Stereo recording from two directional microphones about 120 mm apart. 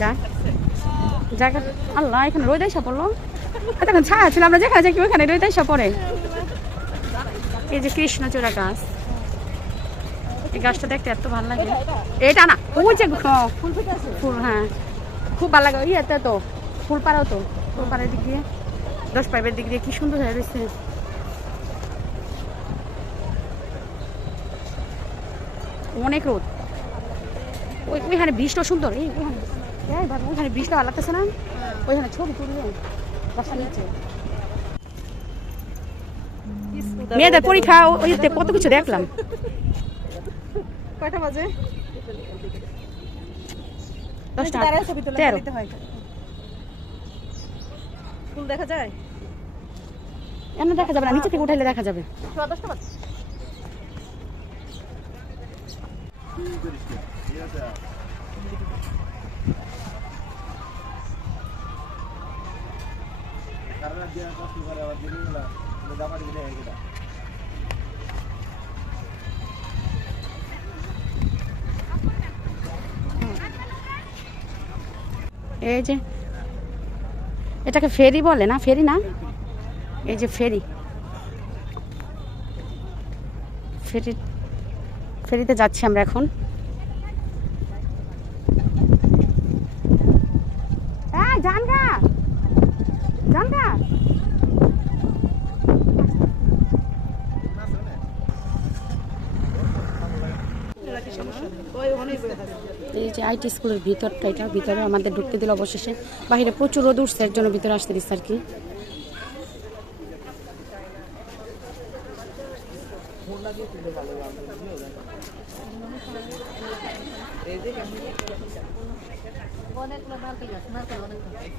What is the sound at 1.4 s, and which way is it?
Speech, 15° right (ahead or behind).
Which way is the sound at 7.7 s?
Centre (ahead or behind).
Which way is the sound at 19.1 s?
20° left (ahead or behind).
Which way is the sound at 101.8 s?
5° left (ahead or behind).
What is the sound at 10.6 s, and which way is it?
Speech, 5° left (ahead or behind).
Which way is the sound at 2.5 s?
Centre (ahead or behind).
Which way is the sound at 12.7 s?
15° left (ahead or behind).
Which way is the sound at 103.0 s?
45° right (ahead or behind).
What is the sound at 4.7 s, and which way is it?
Speech, centre (ahead or behind).